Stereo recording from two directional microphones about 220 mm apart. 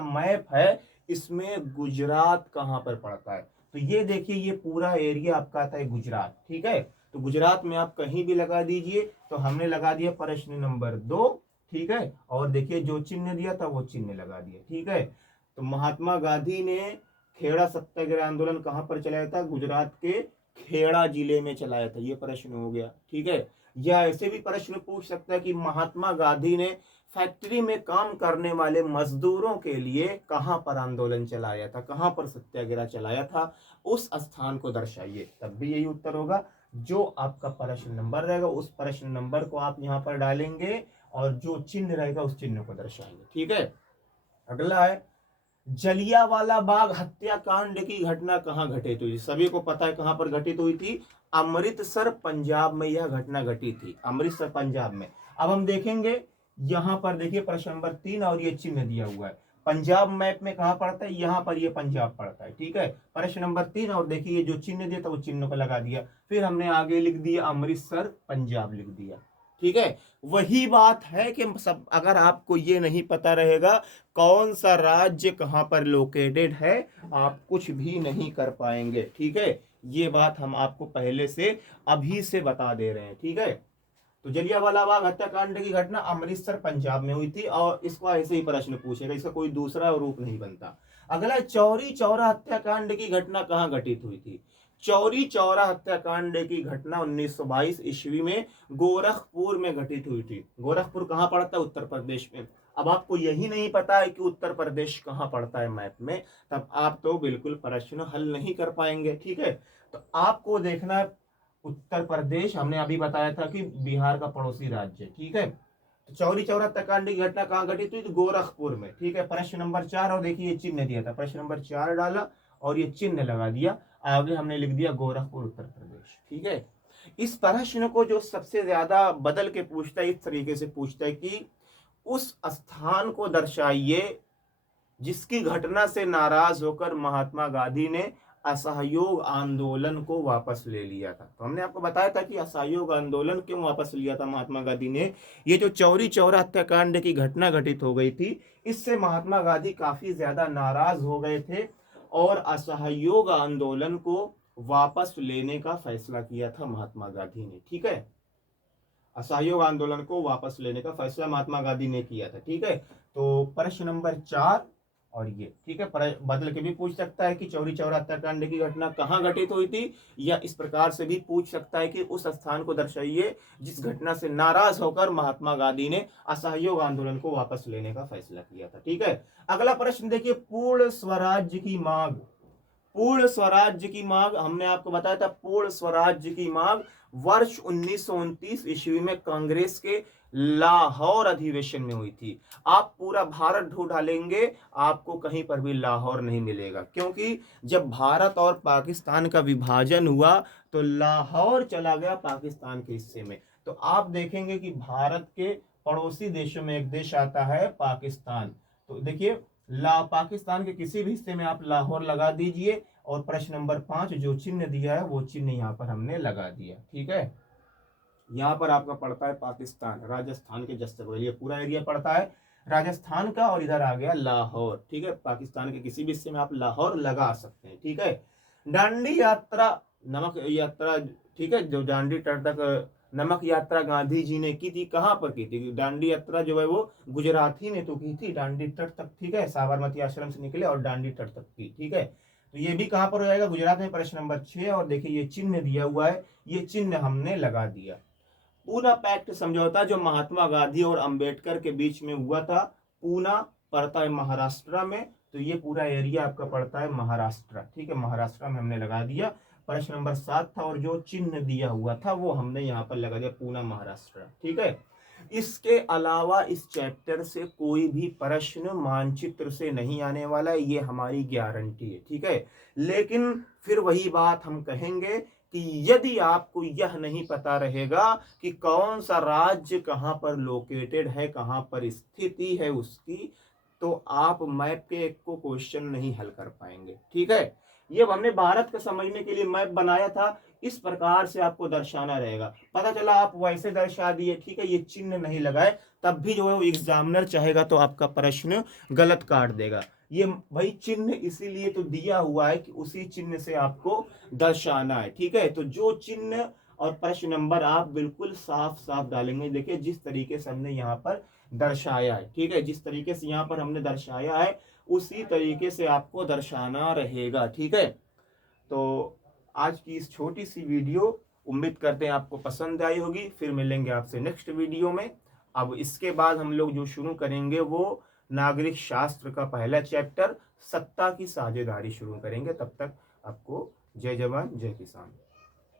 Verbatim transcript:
Map है, इसमें गुजरात कहाँ पर पड़ता है। तो ये देखिए ये पूरा एरिया आपका आता है गुजरात, ठीक है। तो गुजरात में आप कहीं भी लगा दीजिए। तो हमने लगा दिया प्रश्न नंबर दो, ठीक है। और देखिए जो चिन्ह दिया था वो चिन्ह लगा दिया, ठीक है। तो महात्मा गांधी ने खेड़ा सत्याग्रह आंदोलन कहाँ पर चलाया था? गुजरात के खेड़ा जिले में चलाया था। ये प्रश्न हो गया, ठीक है। या ऐसे भी प्रश्न पूछ सकता है कि महात्मा गांधी ने फैक्ट्री में काम करने वाले मजदूरों के लिए कहां पर आंदोलन चलाया था, कहां पर सत्याग्रह चलाया था, उस स्थान को दर्शाइए। तब भी यही उत्तर होगा। जो आपका प्रश्न नंबर रहेगा उस प्रश्न नंबर को आप यहां पर डालेंगे और जो चिन्ह रहेगा उस चिन्ह को दर्शाएंगे, ठीक है। अगला है जलियांवाला बाग हत्याकांड की घटना कहां घटित हुई? सभी को पता है कहां पर घटित हुई थी। अमृतसर पंजाब में यह घटना घटी थी, अमृतसर पंजाब में। अब हम देखेंगे यहां पर, देखिए प्रश्न नंबर तीन और ये चिन्ह दिया हुआ है। पंजाब मैप में कहां पड़ता है? यहां पर ये पंजाब पड़ता है, ठीक है। प्रश्न नंबर तीन और देखिए ये जो चिन्ह दिया था वो चिन्ह को लगा दिया। फिर हमने आगे लिख दिया अमृतसर पंजाब लिख दिया, ठीक है। वही बात है कि सब, अगर आपको ये नहीं पता रहेगा कौन सा राज्य कहां पर लोकेटेड है, आप कुछ भी नहीं कर पाएंगे, ठीक है। ये बात हम आपको पहले से अभी से बता दे रहे हैं, ठीक है। तो जलियांवाला बाग हत्याकांड की घटना अमृतसर पंजाब में हुई थी और इसको ऐसे ही प्रश्न पूछेगा, इसका कोई दूसरा रूप नहीं बनता। अगला चौरी चौरा हत्याकांड की घटना कहां घटित हुई थी? चौरी चौरा हत्याकांड की घटना उन्नीस सौ बाईस ईस्वी में गोरखपुर में घटित हुई थी। गोरखपुर कहां पड़ता है? उत्तर प्रदेश में। अब आपको यही नहीं पता है कि उत्तर प्रदेश कहां पड़ता है मैप में, तब आप तो बिल्कुल प्रश्न हल नहीं कर पाएंगे, ठीक है। तो आपको देखना है उत्तर प्रदेश, हमने अभी बताया था कि बिहार का पड़ोसी राज्य, ठीक है। तो चौरी चौरा हत्याकांड की घटना कहां घटित हुई? तो गोरखपुर में, ठीक है। प्रश्न नंबर चार और देखिए ये चिन्ह दिया था, प्रश्न नंबर चार डाला और ये चिन्ह लगा दिया, आगे हमने लिख दिया गोरखपुर उत्तर प्रदेश, ठीक है। इस प्रश्न को जो सबसे ज्यादा बदल के पूछता है, इस तरीके से पूछता है कि उस स्थान को दर्शाइए जिसकी घटना से नाराज होकर महात्मा गांधी ने असहयोग आंदोलन को वापस ले लिया था। तो हमने आपको बताया था कि असहयोग आंदोलन क्यों वापस लिया था महात्मा गांधी ने। ये जो चौरी चौरा हत्याकांड की घटना घटित हो गई थी, इससे महात्मा गांधी काफी ज्यादा नाराज हो गए थे और असहयोग आंदोलन को वापस लेने का फैसला किया था महात्मा गांधी ने, ठीक है। असहयोग आंदोलन को वापस लेने का फैसला महात्मा गांधी ने किया था, ठीक है। तो प्रश्न नंबर चार और ये, ठीक है। बदल के भी पूछ सकता है कि चौरी चौरा हत्याकांड की घटना कहाँ घटित हुई थी, या इस प्रकार से भी पूछ सकता है कि उस स्थान को दर्शाइए जिस घटना से नाराज होकर महात्मा गांधी ने असहयोग आंदोलन को वापस लेने का फैसला किया था, ठीक है। अगला प्रश्न देखिए, पूर्ण स्वराज्य की मांग पूर्ण स्वराज्य की मांग, हमने आपको बताया था पूर्ण स्वराज्य की मांग वर्ष उन्नीस सौ उनतीस ईस्वी में कांग्रेस के लाहौर अधिवेशन में हुई थी। आप पूरा भारत ढूंढ डालेंगे, आपको कहीं पर भी लाहौर नहीं मिलेगा, क्योंकि जब भारत और पाकिस्तान का विभाजन हुआ तो लाहौर चला गया पाकिस्तान के हिस्से में। तो आप देखेंगे कि भारत के पड़ोसी देशों में एक देश आता है पाकिस्तान। तो देखिए ला पाकिस्तान के किसी भी हिस्से में आप लाहौर लगा दीजिए और प्रश्न नंबर पांच जो चिन्ह दिया है वो चिन्ह यहाँ पर हमने लगा दिया। ठीक है, यहाँ पर आपका पड़ता है पाकिस्तान, राजस्थान के जैसलमेर, ये पूरा एरिया पड़ता है राजस्थान का, और इधर आ गया लाहौर। ठीक है, पाकिस्तान के किसी भी हिस्से में आप लाहौर लगा सकते हैं। ठीक है, दांडी यात्रा, नमक यात्रा, ठीक है, जो दांडी तट तक नमक यात्रा गांधी जी ने की थी, कहाँ पर की थी? दांडी यात्रा जो है वो गुजराती ने तो की थी, दांडी तट तक। ठीक है, साबरमती आश्रम से निकले और दांडी तट तक की। ठीक है, तो ये भी कहाँ पर हो जाएगा? गुजरात में। प्रश्न नंबर छह, और देखिए ये चिन्ह दिया हुआ है, ये चिन्ह हमने लगा दिया। पूना पैक्ट समझौता जो महात्मा गांधी और अंबेडकर के बीच में हुआ था, पूना पड़ता है महाराष्ट्र में, तो ये पूरा एरिया आपका पड़ता है महाराष्ट्र। ठीक है, महाराष्ट्र में हमने लगा दिया। प्रश्न नंबर सात था और जो चिन्ह दिया हुआ था वो हमने यहाँ पर लगा दिया, पूना महाराष्ट्र। ठीक है, इसके अलावा इस चैप्टर से कोई भी प्रश्न मानचित्र से नहीं आने वाला है, ये हमारी गारंटी है। ठीक है, लेकिन फिर वही बात हम कहेंगे कि यदि आपको यह नहीं पता रहेगा कि कौन सा राज्य कहाँ पर लोकेटेड है, कहाँ पर स्थिति है उसकी, तो आप मैप के एक को क्वेश्चन नहीं हल कर पाएंगे। ठीक है, ये हमने भारत को समझने के लिए मैप बनाया था, इस प्रकार से आपको दर्शाना रहेगा। पता चला आप वैसे दर्शा दिए, ठीक है, ये चिन्ह नहीं लगाए, तब भी जो है वो एग्जामिनर चाहेगा तो आपका प्रश्न गलत काट देगा। ये भाई चिन्ह इसीलिए तो दिया हुआ है कि उसी चिन्ह से आपको दर्शाना है। ठीक है, तो जो चिन्ह और प्रश्न नंबर आप बिल्कुल साफ साफ डालेंगे। देखिए जिस तरीके से हमने यहाँ पर दर्शाया है, ठीक है, जिस तरीके से यहाँ पर हमने दर्शाया है उसी तरीके से आपको दर्शाना रहेगा। ठीक है, तो आज की इस छोटी सी वीडियो उम्मीद करते हैं आपको पसंद आई होगी। फिर मिलेंगे आपसे नेक्स्ट वीडियो में। अब इसके बाद हम लोग जो शुरू करेंगे वो नागरिक शास्त्र का पहला चैप्टर सत्ता की साझेदारी शुरू करेंगे। तब तक आपको जय जवान जय किसान।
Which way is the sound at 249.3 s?
30° left (ahead or behind).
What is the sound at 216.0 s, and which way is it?
Speech, 15° left (ahead or behind).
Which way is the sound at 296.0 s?
30° left (ahead or behind).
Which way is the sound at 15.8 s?
15° left (ahead or behind).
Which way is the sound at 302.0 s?
15° left (ahead or behind).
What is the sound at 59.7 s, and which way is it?
Speech, 15° left (ahead or behind).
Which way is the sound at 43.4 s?
30° left (ahead or behind).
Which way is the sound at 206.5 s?
20° left (ahead or behind).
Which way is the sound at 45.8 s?
15° left (ahead or behind).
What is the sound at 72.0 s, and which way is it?
Speech, 55° left (ahead or behind).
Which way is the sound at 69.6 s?
25° left (ahead or behind).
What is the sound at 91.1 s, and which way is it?
Speech, 15° left (ahead or behind).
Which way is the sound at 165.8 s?
15° left (ahead or behind).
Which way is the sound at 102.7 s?
20° left (ahead or behind).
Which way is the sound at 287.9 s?
5° left (ahead or behind).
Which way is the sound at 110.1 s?
15° left (ahead or behind).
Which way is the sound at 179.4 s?
15° left (ahead or behind).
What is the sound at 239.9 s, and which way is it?
Speech, 15° left (ahead or behind).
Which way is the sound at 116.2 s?
15° left (ahead or behind).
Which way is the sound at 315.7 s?
30° left (ahead or behind).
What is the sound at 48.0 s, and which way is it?
A man's voice, 25° left (ahead or behind).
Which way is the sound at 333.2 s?
10° left (ahead or behind).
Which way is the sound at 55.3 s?
15° left (ahead or behind).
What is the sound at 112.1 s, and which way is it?
Speech, 15° left (ahead or behind).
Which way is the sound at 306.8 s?
30° left (ahead or behind).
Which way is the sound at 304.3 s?
25° left (ahead or behind).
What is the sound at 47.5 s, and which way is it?
Speech, 30° left (ahead or behind).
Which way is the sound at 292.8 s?
15° left (ahead or behind).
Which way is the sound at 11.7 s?
10° left (ahead or behind).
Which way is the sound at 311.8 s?
20° left (ahead or behind).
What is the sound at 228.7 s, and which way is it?
Speech, 15° left (ahead or behind).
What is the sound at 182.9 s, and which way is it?
Speech, 35° left (ahead or behind).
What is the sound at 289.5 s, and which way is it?
Speech, 25° left (ahead or behind).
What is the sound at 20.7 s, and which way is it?
Speech, 30° left (ahead or behind).